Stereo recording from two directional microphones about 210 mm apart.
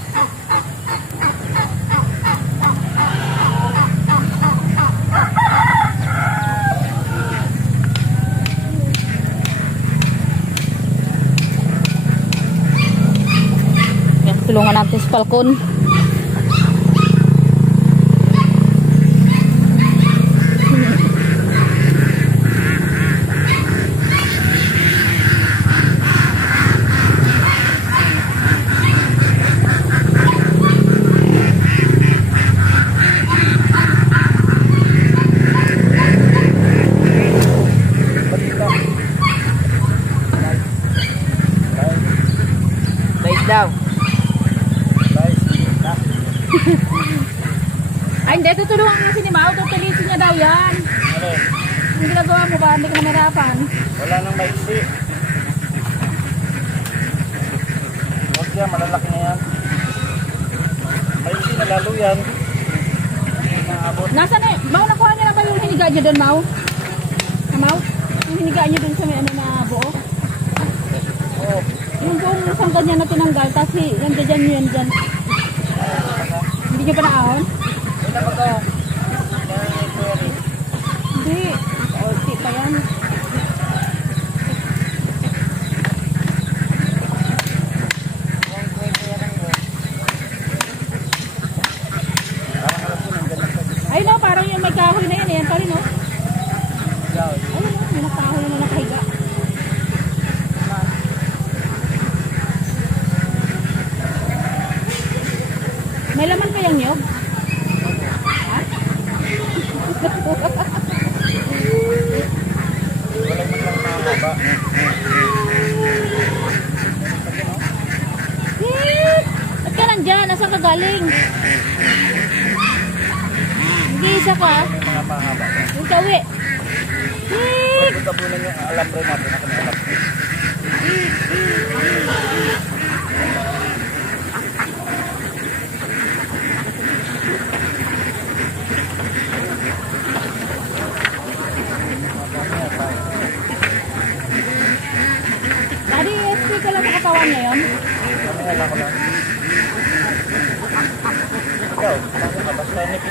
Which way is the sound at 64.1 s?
50° right (ahead or behind).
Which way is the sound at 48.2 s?
45° right (ahead or behind).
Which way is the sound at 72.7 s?
30° right (ahead or behind).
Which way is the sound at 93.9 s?
35° right (ahead or behind).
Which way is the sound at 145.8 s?
35° right (ahead or behind).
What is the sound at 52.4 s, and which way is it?
Speech, 40° right (ahead or behind).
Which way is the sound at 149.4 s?
40° right (ahead or behind).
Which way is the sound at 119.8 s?
35° right (ahead or behind).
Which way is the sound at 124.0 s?
35° right (ahead or behind).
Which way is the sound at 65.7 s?
45° right (ahead or behind).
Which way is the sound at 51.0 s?
40° right (ahead or behind).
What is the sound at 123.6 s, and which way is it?
Honk, 25° right (ahead or behind).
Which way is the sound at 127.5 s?
35° right (ahead or behind).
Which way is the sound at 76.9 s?
35° right (ahead or behind).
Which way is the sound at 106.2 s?
35° right (ahead or behind).